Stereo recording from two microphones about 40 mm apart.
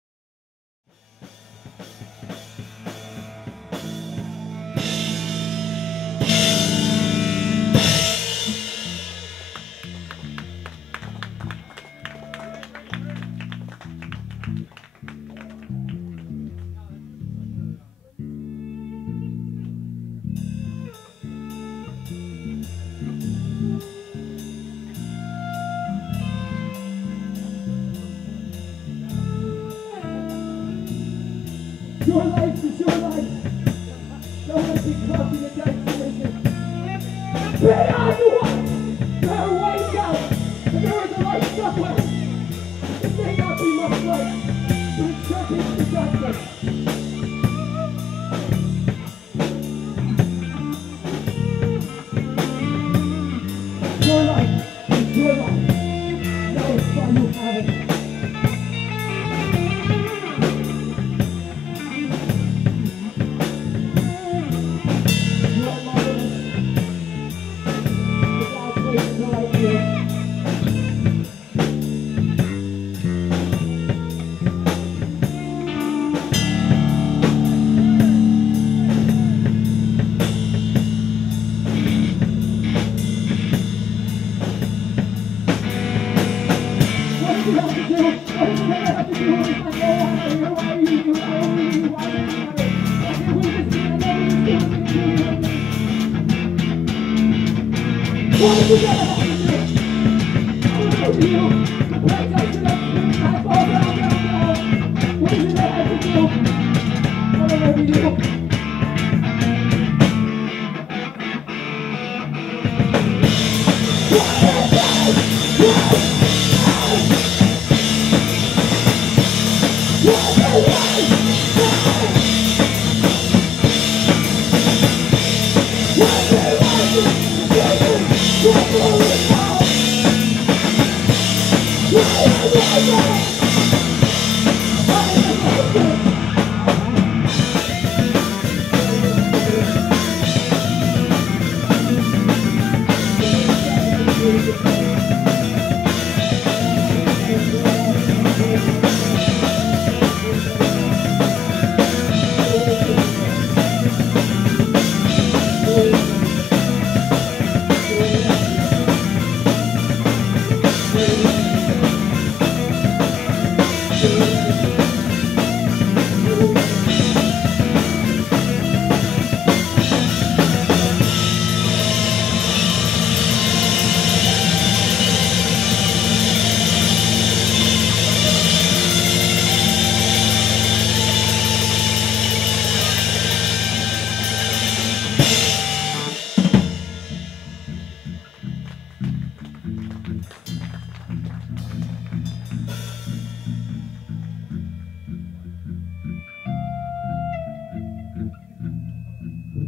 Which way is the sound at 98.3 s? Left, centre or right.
Centre.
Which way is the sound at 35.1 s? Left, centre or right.
Centre.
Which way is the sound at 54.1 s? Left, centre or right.
Centre.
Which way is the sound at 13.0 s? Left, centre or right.
Centre.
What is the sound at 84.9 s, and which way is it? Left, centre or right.
Music, centre.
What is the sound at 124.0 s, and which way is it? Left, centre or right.
Drum kit, centre.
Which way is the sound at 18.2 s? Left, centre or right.
Centre.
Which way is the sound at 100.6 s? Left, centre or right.
Centre.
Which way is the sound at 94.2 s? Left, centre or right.
Centre.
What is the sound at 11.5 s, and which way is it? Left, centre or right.
Music, right.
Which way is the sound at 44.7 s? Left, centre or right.
Centre.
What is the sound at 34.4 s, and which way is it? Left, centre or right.
Drum kit, centre.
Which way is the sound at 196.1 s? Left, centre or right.
Centre.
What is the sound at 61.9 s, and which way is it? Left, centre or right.
Music, centre.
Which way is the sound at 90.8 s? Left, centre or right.
Centre.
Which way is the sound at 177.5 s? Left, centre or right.
Centre.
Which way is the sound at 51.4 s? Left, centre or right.
Centre.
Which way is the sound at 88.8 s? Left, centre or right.
Centre.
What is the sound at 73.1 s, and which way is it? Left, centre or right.
Music, centre.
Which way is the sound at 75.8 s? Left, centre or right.
Centre.